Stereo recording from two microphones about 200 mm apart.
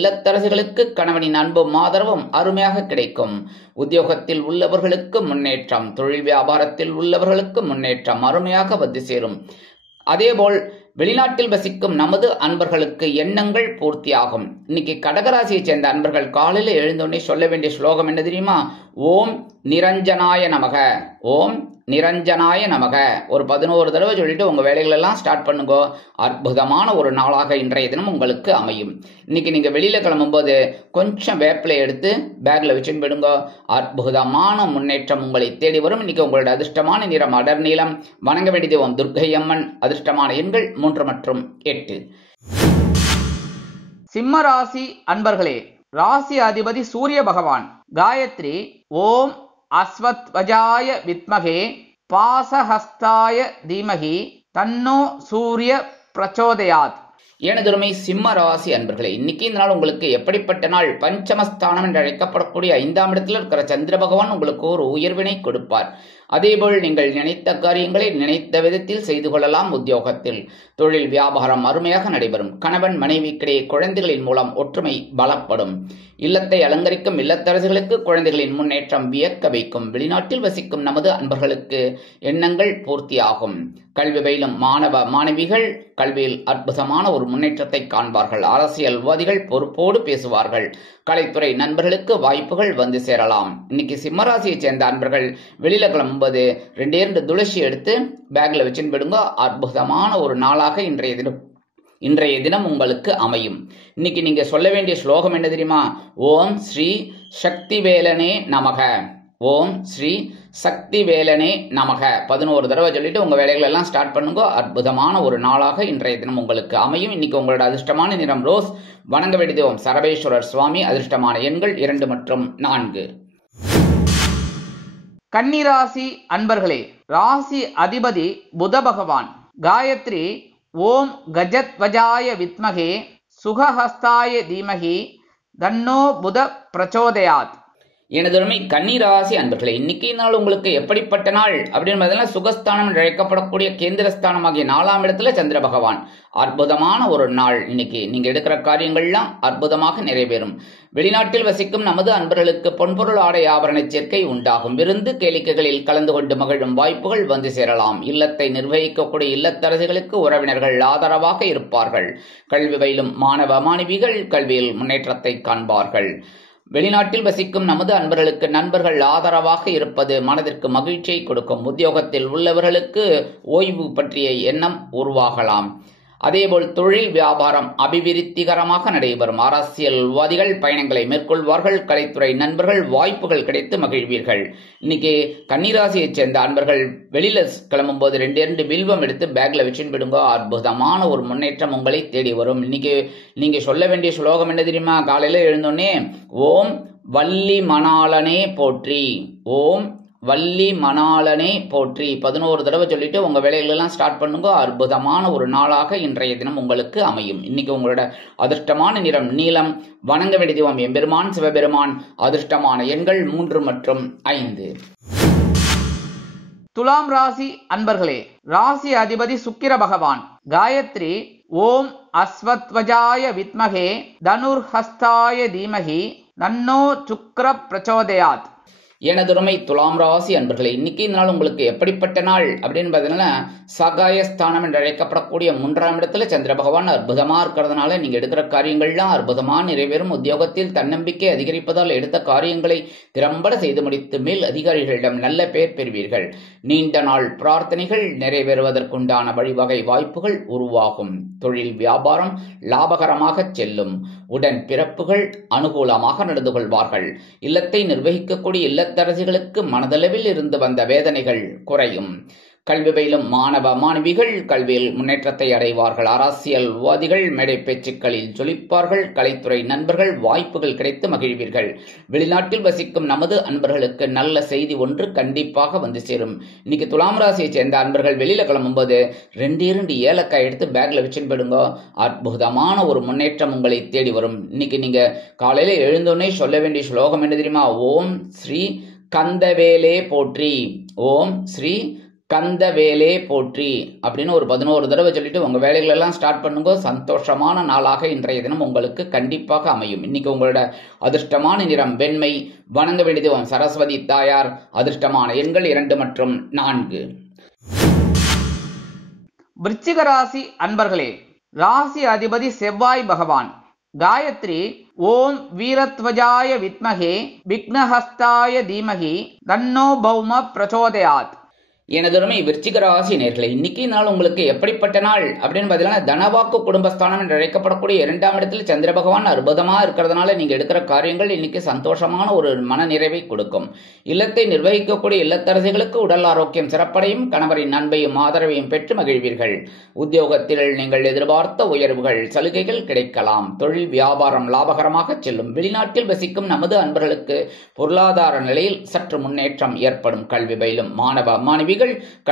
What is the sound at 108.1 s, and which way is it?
A man's voice, 30° right (ahead or behind).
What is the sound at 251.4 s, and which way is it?
Speech, 25° right (ahead or behind).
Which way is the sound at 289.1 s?
30° right (ahead or behind).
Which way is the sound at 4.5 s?
25° right (ahead or behind).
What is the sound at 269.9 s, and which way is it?
Speech, 25° right (ahead or behind).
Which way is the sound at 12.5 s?
25° right (ahead or behind).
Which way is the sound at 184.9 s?
25° right (ahead or behind).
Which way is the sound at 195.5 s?
25° right (ahead or behind).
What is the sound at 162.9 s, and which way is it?
Speech, 25° right (ahead or behind).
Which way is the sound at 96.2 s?
25° right (ahead or behind).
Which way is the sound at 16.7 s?
30° right (ahead or behind).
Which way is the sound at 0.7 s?
25° right (ahead or behind).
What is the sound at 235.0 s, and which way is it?
Speech, 30° right (ahead or behind).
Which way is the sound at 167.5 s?
25° right (ahead or behind).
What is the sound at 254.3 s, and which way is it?
Speech, 30° right (ahead or behind).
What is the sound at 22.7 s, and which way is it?
Speech, 25° right (ahead or behind).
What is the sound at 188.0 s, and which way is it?
Speech, 25° right (ahead or behind).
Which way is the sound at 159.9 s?
25° right (ahead or behind).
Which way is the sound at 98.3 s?
25° right (ahead or behind).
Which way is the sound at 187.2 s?
25° right (ahead or behind).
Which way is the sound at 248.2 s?
30° right (ahead or behind).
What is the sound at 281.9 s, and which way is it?
A man's voice, 30° right (ahead or behind).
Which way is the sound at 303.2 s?
30° right (ahead or behind).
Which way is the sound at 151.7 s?
25° right (ahead or behind).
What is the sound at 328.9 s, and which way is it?
Speech, 25° right (ahead or behind).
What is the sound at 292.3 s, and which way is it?
A man's voice, 30° right (ahead or behind).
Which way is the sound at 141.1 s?
25° right (ahead or behind).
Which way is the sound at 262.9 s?
30° right (ahead or behind).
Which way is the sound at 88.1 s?
25° right (ahead or behind).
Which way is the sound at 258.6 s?
30° right (ahead or behind).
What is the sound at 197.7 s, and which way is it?
Speech, 25° right (ahead or behind).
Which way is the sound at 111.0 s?
30° right (ahead or behind).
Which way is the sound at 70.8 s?
30° right (ahead or behind).